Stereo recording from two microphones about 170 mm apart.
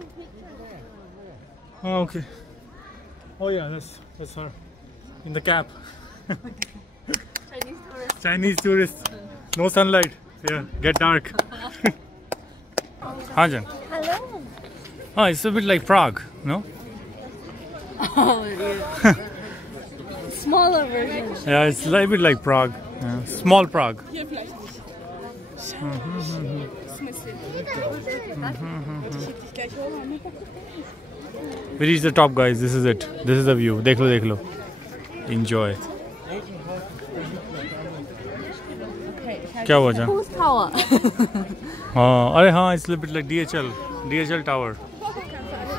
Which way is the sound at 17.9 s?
50° left (ahead or behind).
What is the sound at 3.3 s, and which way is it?
A man's voice, 30° left (ahead or behind).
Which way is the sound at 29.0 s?
45° right (ahead or behind).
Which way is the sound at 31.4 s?
5° left (ahead or behind).